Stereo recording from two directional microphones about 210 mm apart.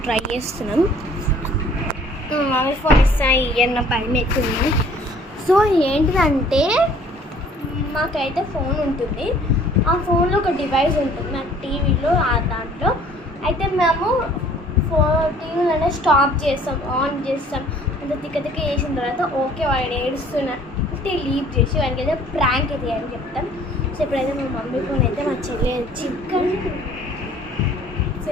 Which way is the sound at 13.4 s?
Centre (ahead or behind).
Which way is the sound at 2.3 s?
10° left (ahead or behind).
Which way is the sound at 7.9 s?
Centre (ahead or behind).